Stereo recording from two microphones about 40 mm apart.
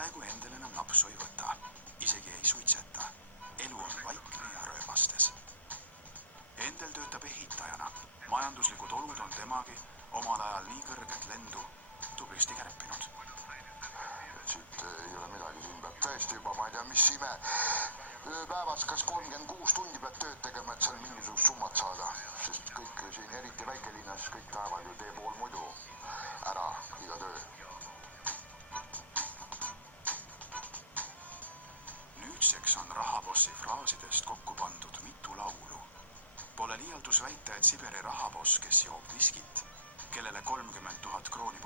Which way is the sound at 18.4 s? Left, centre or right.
Left.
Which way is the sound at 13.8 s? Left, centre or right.
Left.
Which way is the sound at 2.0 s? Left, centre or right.
Left.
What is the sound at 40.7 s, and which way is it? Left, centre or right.
Speech, left.